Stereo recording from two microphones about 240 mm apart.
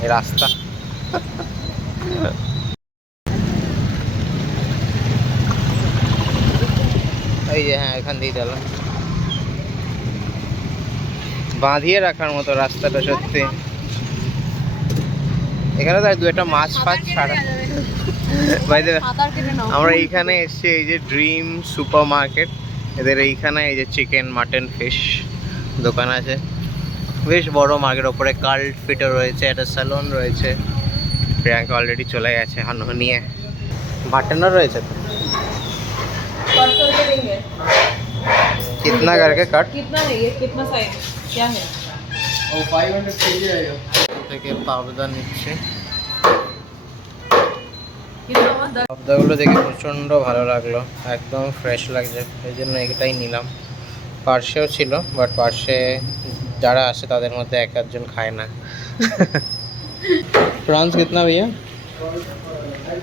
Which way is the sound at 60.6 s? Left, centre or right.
Left.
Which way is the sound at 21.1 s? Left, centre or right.
Centre.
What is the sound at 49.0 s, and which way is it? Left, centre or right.
Speech, centre.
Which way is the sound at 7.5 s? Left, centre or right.
Centre.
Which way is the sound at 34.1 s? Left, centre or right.
Centre.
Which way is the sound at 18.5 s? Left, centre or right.
Centre.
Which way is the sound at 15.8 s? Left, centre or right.
Centre.